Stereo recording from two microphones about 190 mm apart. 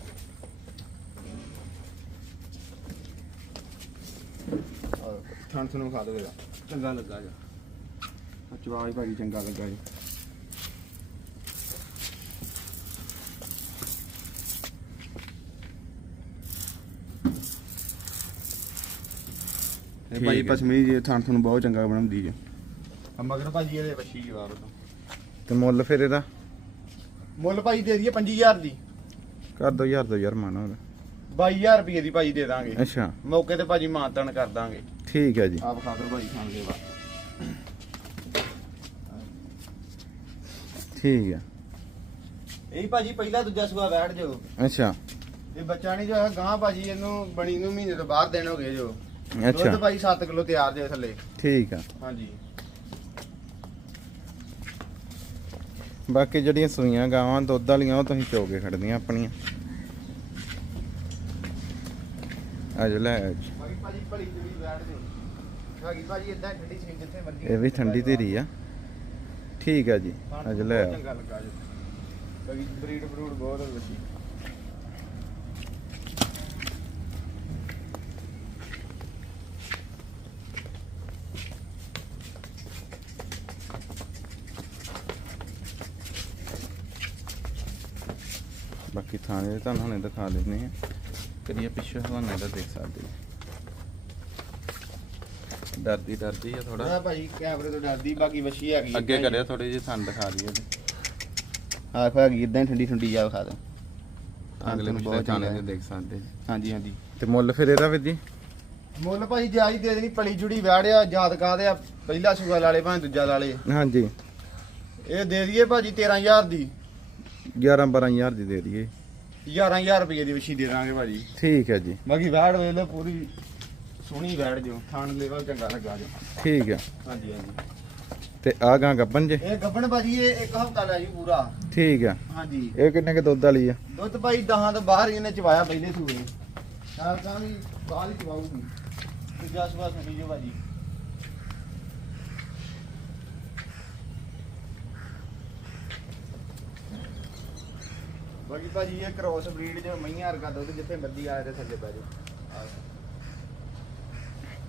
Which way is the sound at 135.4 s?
15° left (ahead or behind).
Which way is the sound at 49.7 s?
10° left (ahead or behind).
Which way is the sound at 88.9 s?
10° right (ahead or behind).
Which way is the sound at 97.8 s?
45° left (ahead or behind).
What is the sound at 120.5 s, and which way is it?
Speech, 65° right (ahead or behind).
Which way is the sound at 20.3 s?
65° right (ahead or behind).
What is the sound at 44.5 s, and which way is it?
Speech, 20° right (ahead or behind).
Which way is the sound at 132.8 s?
10° right (ahead or behind).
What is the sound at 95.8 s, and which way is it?
Speech, 10° right (ahead or behind).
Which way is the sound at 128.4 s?
10° right (ahead or behind).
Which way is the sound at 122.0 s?
60° right (ahead or behind).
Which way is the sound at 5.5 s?
50° right (ahead or behind).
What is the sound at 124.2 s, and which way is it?
A man's voice, centre (ahead or behind).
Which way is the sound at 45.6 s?
5° right (ahead or behind).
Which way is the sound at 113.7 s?
10° right (ahead or behind).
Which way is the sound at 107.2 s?
20° right (ahead or behind).